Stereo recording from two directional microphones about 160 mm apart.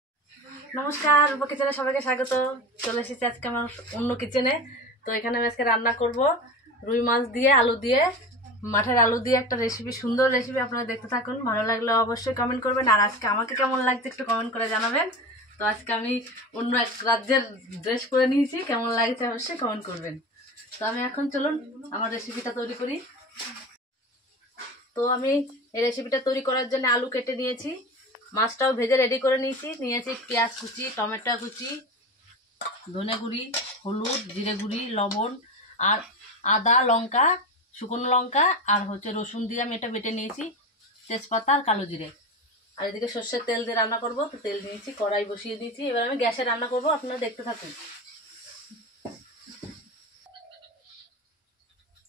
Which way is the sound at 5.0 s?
65° left (ahead or behind).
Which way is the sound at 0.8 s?
15° left (ahead or behind).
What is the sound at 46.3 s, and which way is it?
A woman's voice, 40° left (ahead or behind).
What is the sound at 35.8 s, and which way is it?
Speech, 50° left (ahead or behind).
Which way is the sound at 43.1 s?
25° left (ahead or behind).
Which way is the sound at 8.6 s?
20° left (ahead or behind).